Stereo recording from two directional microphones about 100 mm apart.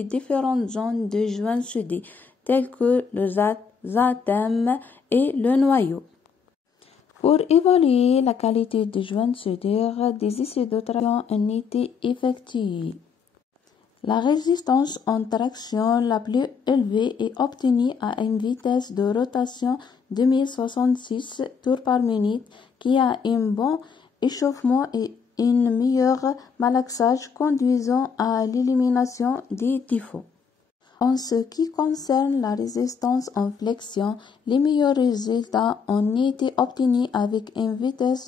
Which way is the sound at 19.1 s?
45° left (ahead or behind).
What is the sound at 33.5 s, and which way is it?
Speech, 50° left (ahead or behind).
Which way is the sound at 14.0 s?
50° left (ahead or behind).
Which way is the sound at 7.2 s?
85° left.